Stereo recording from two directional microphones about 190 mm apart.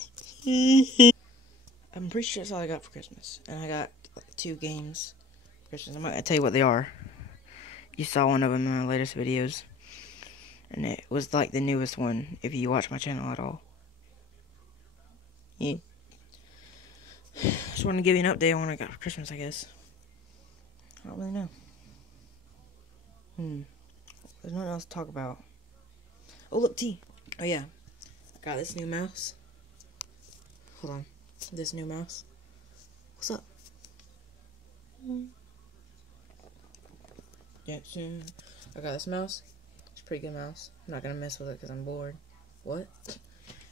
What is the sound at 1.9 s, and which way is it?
Speech, 20° left (ahead or behind).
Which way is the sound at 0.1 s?
20° left (ahead or behind).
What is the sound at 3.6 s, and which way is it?
Speech, 20° left (ahead or behind).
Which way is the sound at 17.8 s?
35° left (ahead or behind).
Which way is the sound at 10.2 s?
35° left (ahead or behind).